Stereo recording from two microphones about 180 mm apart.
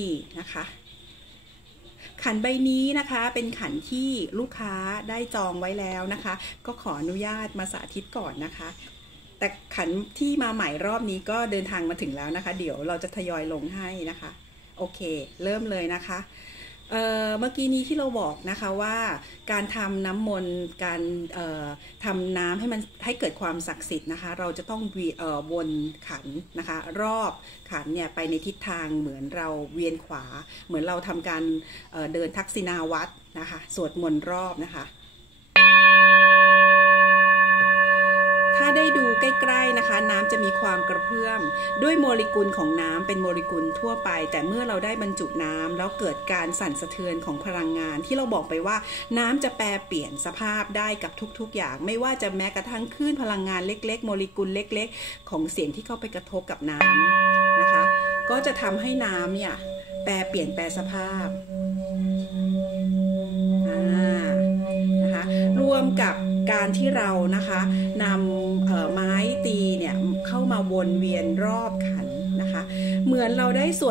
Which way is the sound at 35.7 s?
5° right (ahead or behind).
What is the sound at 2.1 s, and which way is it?
A woman's voice, 20° left (ahead or behind).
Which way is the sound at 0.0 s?
20° left (ahead or behind).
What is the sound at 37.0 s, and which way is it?
Music, 5° right (ahead or behind).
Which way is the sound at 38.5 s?
20° left (ahead or behind).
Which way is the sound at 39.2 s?
20° left (ahead or behind).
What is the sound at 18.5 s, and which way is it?
Speech, 20° left (ahead or behind).